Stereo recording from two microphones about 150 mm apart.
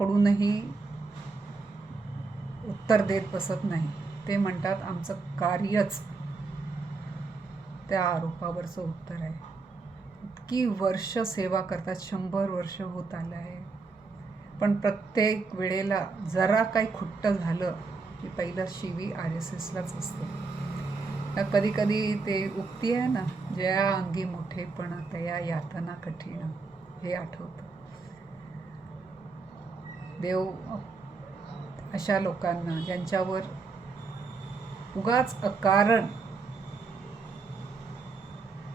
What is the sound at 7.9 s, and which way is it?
Speech, 25° left (ahead or behind).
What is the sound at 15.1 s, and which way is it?
Speech, 25° left (ahead or behind).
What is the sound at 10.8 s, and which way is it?
Speech, 20° left (ahead or behind).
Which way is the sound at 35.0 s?
25° left (ahead or behind).